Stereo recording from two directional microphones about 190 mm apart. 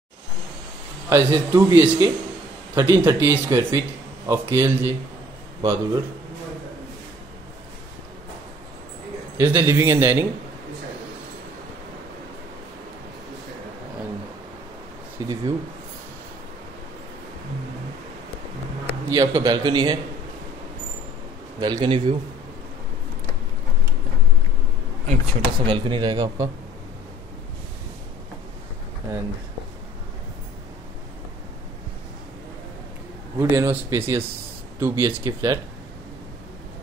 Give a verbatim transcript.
This is two B H K, thirteen thirty-eight square feet of K L J Bahadurgarh. Here is the living and dining. And see the view. ये आपका balcony है. Balcony view. एक छोटा सा balcony रहेगा आपका. And good and spacious two B H K flat.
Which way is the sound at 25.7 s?
25° right (ahead or behind).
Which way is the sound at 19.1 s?
20° right (ahead or behind).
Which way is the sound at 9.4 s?
10° right (ahead or behind).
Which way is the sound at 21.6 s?
25° right (ahead or behind).